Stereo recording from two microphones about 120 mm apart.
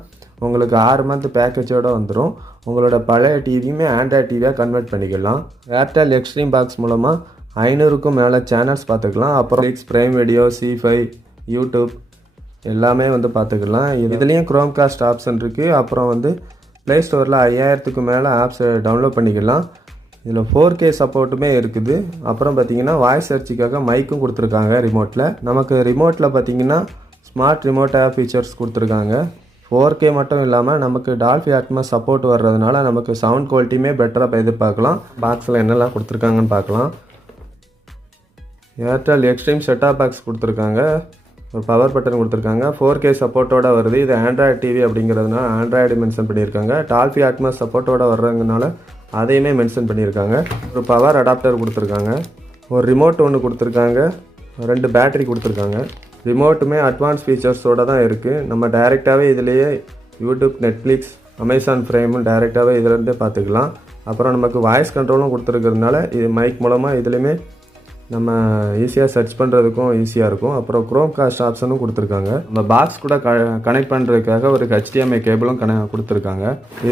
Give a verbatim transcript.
உங்களுக்கு ஆறு மந்த் பேக்கேஜோடு வந்துடும். உங்களோட பழைய டிவியுமே ஆண்ட்ராய்ட் டிவியாக கன்வெர்ட் பண்ணிக்கலாம். ஏர்டெல் எக்ஸ்ட்ரீம் பாக்ஸ் மூலமாக ஐநூறுக்கும் மேலே சேனல்ஸ் பார்த்துக்கலாம். அப்புறம் Netflix, prime video, C five, YouTube எல்லாமே வந்து பார்த்துக்கலாம். இதுலேயும் க்ரோம் காஸ்ட் ஆப்ஷன் இருக்குது. அப்புறம் வந்து ப்ளே ஸ்டோரில் ஐயாயிரத்துக்கு மேலே ஆப்ஸை டவுன்லோட் பண்ணிக்கலாம். இதில் ஃபோர் கே சப்போர்ட்டுமே இருக்குது. அப்புறம் பார்த்திங்கன்னா வாய்ஸ் சர்ச்சுக்காக மைக்கும் கொடுத்துருக்காங்க ரிமோட்டில். நமக்கு ரிமோட்டில் பார்த்திங்கன்னா ஸ்மார்ட் ரிமோட் ஆப் ஃபீச்சர்ஸ் கொடுத்துருக்காங்க. ஃபோர் கே மட்டும் இல்லாமல் நமக்கு டால்பி அட்மாஸ் சப்போர்ட் வர்றதுனால நமக்கு சவுண்ட் குவாலிட்டியுமே பெட்டராக எதிர்பார்க்கலாம். பாக்ஸில் என்னெல்லாம் கொடுத்துருக்காங்கன்னு பார்க்கலாம். ஏர்டெல் எக்ஸ்ட்ரீம் செட்டாப் பாக்ஸ் கொடுத்துருக்காங்க. ஒரு பவர் பட்டன் கொடுத்துருக்காங்க. ஃபோர் கே சப்போர்ட்டோட வருது. இது ஆண்ட்ராய்டு டிவி அப்படிங்கிறதுனால ஆண்ட்ராய்டு மென்ஷன் பண்ணியிருக்காங்க. டால்பி அட்மாஸ் சப்போர்ட்டோட வர்றதுனால அதையுமே மென்ஷன் பண்ணியிருக்காங்க. ஒரு பவர் அடாப்டர் கொடுத்துருக்காங்க. ஒரு ரிமோட் ஒன்று கொடுத்துருக்காங்க. ரெண்டு பேட்டரி கொடுத்துருக்காங்க. ரிமோட்டுமே அட்வான்ஸ் ஃபீச்சர்ஸோடு தான் இருக்குது. நம்ம டைரெக்டாகவே இதிலேயே யூடியூப், நெட்ஃப்ளிக்ஸ், அமேசான் ப்ரைமும் டைரெக்டாகவே இதிலேருந்தே பார்த்துக்கலாம். அப்புறம் நமக்கு வாய்ஸ் கண்ட்ரோலும் கொடுத்துருக்கிறதுனால இது மைக் மூலமாக இதுலேயுமே நம்ம ஈஸியாக சர்ச் பண்ணுறதுக்கும் ஈஸியாக இருக்கும். அப்புறம் க்ரோம் காஸ்ட் ஆப்ஷனும் கொடுத்துருக்காங்க. நம்ம பாக்ஸ் கூட க கனெக்ட் பண்ணுறதுக்காக ஒரு ஹெச்டிஎம்ஐ கேபிளும் கன கொடுத்துருக்காங்க.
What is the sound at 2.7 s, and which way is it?
Speech, 40° right (ahead or behind).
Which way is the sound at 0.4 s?
30° right (ahead or behind).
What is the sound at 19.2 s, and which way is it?
Speech, 30° right (ahead or behind).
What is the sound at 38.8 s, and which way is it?
Speech, 20° right (ahead or behind).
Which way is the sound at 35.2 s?
15° right (ahead or behind).